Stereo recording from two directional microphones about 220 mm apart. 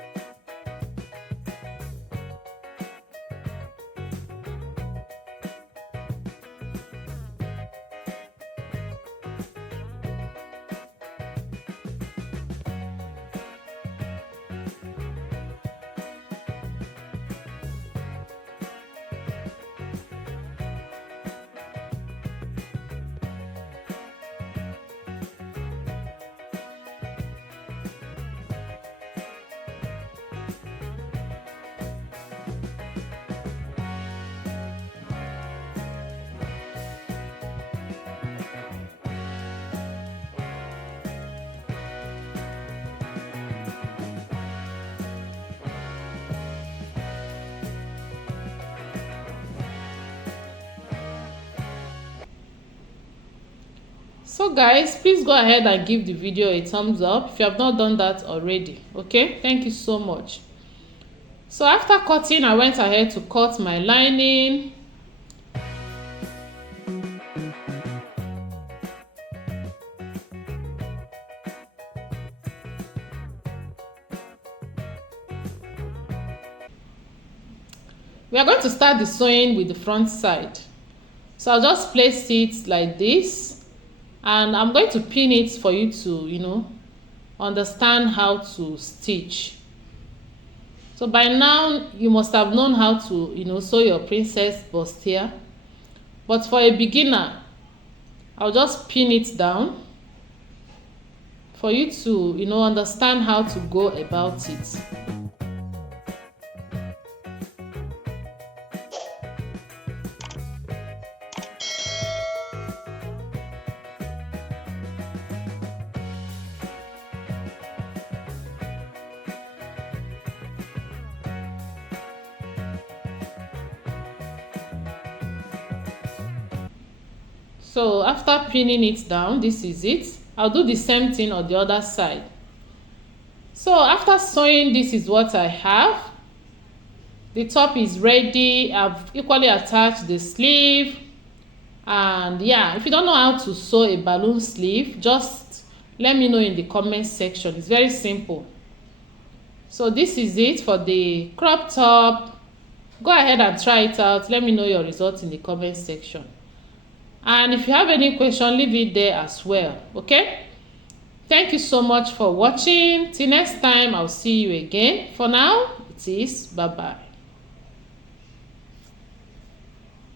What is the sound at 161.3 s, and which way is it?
A woman's voice, 20° right (ahead or behind).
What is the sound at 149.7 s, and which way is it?
A woman's voice, 25° right (ahead or behind).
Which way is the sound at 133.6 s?
25° right (ahead or behind).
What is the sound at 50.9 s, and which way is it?
Music, centre (ahead or behind).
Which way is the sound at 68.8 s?
Centre (ahead or behind).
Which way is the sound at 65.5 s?
Centre (ahead or behind).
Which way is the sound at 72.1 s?
Centre (ahead or behind).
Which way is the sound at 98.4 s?
25° right (ahead or behind).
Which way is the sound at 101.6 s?
25° right (ahead or behind).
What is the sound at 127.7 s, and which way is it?
A woman's voice, 25° right (ahead or behind).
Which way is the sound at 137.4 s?
25° right (ahead or behind).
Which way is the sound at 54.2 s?
25° right (ahead or behind).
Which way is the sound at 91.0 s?
25° right (ahead or behind).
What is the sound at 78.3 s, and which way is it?
A woman's voice, 25° right (ahead or behind).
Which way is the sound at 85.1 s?
25° right (ahead or behind).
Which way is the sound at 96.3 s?
25° right (ahead or behind).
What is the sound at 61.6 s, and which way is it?
A woman's voice, 25° right (ahead or behind).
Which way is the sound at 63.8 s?
25° right (ahead or behind).